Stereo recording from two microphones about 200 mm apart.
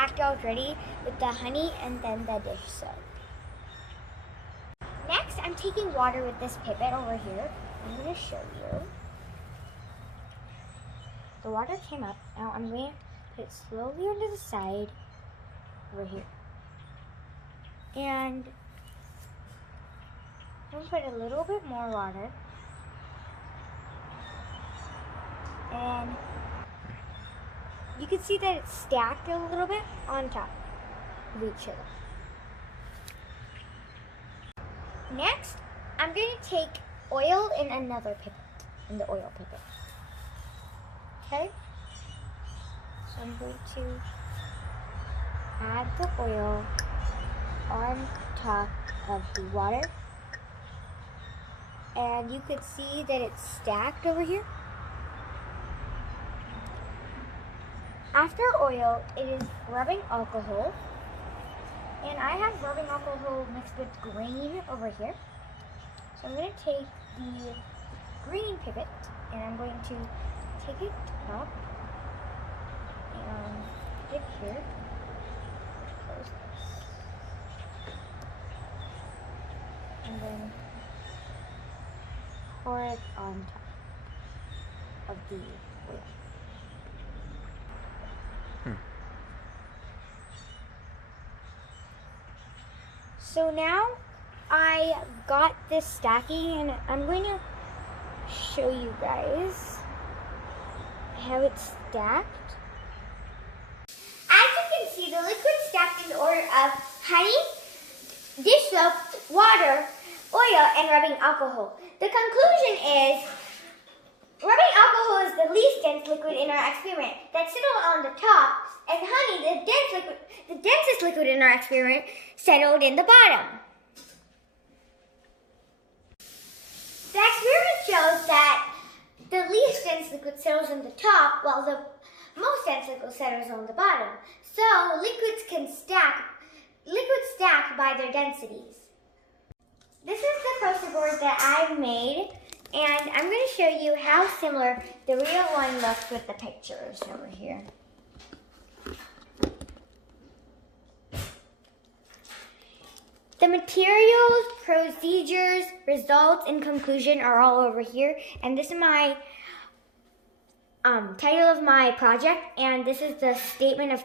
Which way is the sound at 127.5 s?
10° right (ahead or behind).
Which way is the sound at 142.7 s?
40° right (ahead or behind).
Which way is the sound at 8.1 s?
15° right (ahead or behind).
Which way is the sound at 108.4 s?
20° right (ahead or behind).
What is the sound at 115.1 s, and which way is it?
A child's voice, 10° right (ahead or behind).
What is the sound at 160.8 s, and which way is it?
Child singing, 55° right (ahead or behind).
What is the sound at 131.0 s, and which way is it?
A child's voice, 25° right (ahead or behind).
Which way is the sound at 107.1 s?
25° right (ahead or behind).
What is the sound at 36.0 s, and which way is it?
A woman's voice, 10° right (ahead or behind).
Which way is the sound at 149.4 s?
5° left (ahead or behind).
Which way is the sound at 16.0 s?
25° right (ahead or behind).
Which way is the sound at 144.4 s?
20° right (ahead or behind).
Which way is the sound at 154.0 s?
30° right (ahead or behind).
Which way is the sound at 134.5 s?
20° right (ahead or behind).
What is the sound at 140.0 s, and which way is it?
A woman's voice, 15° right (ahead or behind).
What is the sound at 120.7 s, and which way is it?
Speech, 45° right (ahead or behind).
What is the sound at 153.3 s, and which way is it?
A woman's voice, 55° right (ahead or behind).